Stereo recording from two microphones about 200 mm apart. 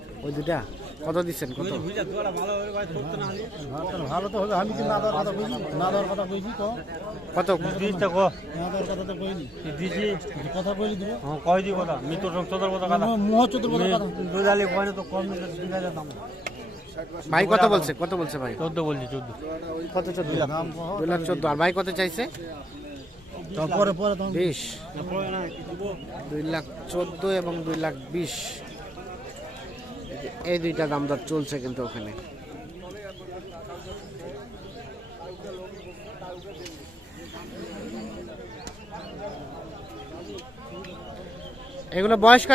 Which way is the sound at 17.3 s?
Centre (ahead or behind).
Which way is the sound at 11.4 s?
5° right (ahead or behind).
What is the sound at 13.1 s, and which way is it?
A man's voice, 30° left (ahead or behind).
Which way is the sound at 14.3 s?
15° right (ahead or behind).